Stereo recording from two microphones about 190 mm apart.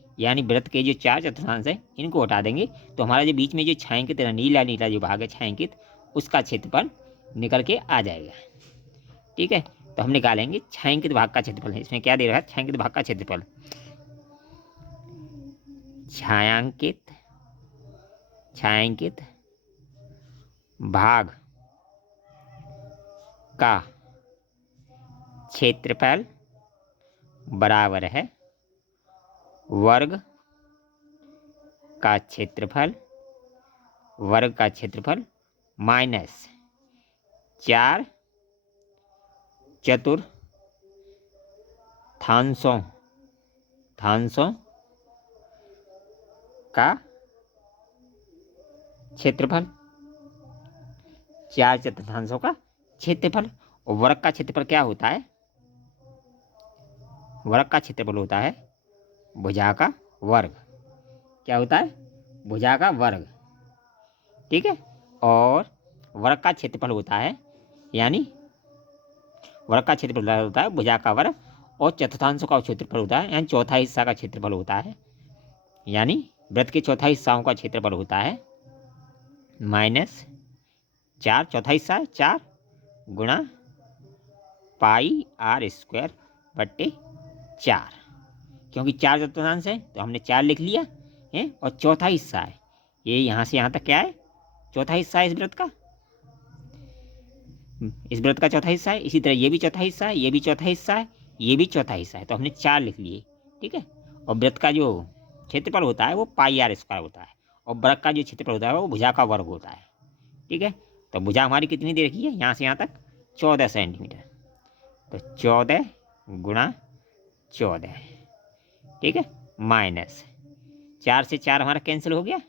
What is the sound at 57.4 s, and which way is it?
Speech, 45° left (ahead or behind).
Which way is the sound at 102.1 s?
35° left (ahead or behind).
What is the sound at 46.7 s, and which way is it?
Speech, 25° left (ahead or behind).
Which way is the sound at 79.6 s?
40° left (ahead or behind).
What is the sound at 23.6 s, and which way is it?
Speech, 45° left (ahead or behind).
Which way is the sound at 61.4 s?
50° left (ahead or behind).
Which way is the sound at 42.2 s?
35° left (ahead or behind).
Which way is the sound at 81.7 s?
35° left (ahead or behind).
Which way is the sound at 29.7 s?
45° left (ahead or behind).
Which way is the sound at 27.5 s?
45° left (ahead or behind).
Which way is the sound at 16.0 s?
45° left (ahead or behind).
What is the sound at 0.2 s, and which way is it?
Speech, 35° left (ahead or behind).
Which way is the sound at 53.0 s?
35° left (ahead or behind).